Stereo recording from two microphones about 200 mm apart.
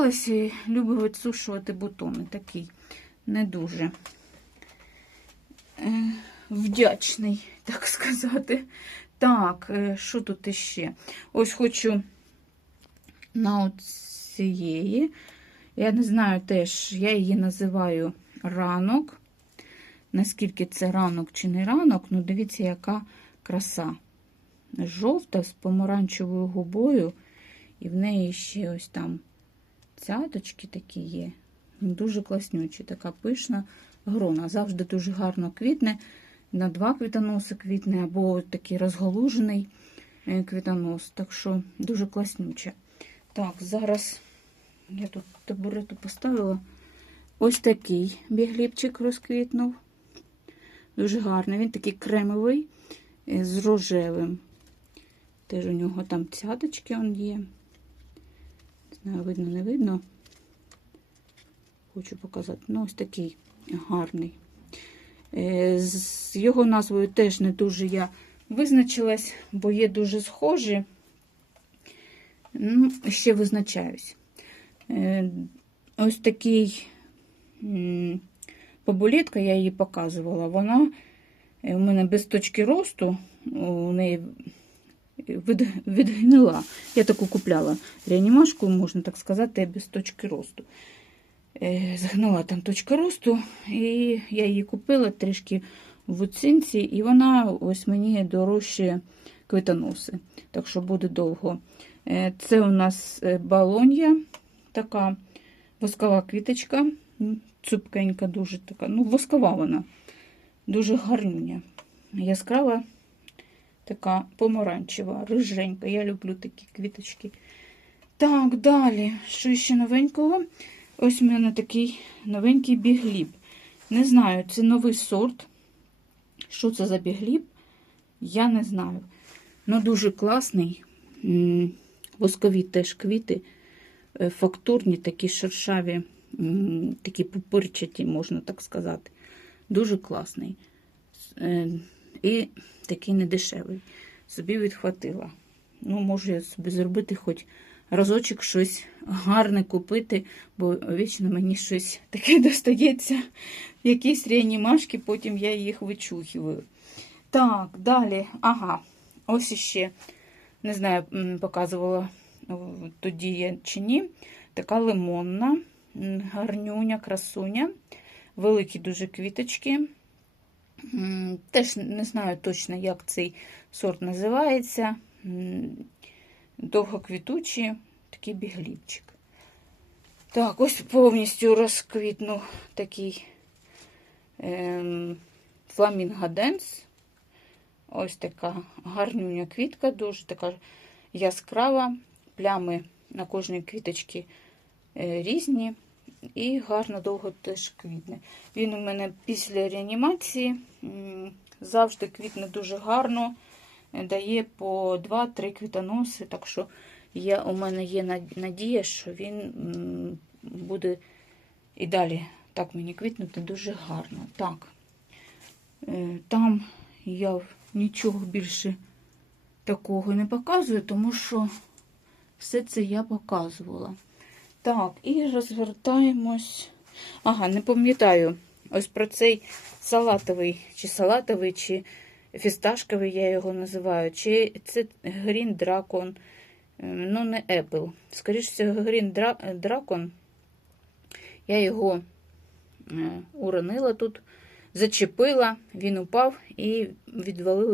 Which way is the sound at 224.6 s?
20° left (ahead or behind).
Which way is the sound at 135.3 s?
45° left (ahead or behind).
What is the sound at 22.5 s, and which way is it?
Speech, 10° left (ahead or behind).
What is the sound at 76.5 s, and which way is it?
Speech, 5° left (ahead or behind).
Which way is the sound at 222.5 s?
Centre (ahead or behind).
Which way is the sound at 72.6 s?
10° left (ahead or behind).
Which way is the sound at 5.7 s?
20° left (ahead or behind).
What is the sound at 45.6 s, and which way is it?
Speech, 15° left (ahead or behind).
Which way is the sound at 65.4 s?
5° left (ahead or behind).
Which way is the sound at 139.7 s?
10° left (ahead or behind).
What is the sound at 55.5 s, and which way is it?
Speech, 5° left (ahead or behind).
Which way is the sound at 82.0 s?
45° left (ahead or behind).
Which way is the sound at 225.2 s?
25° left (ahead or behind).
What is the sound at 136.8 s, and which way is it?
Speech, 10° left (ahead or behind).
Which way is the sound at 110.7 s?
40° left (ahead or behind).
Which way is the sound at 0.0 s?
10° left (ahead or behind).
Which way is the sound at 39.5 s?
10° left (ahead or behind).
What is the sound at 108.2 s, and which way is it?
Speech, 5° left (ahead or behind).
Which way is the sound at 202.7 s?
5° left (ahead or behind).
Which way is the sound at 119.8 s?
15° left (ahead or behind).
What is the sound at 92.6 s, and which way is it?
Speech, 50° left (ahead or behind).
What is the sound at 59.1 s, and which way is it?
Speech, 5° left (ahead or behind).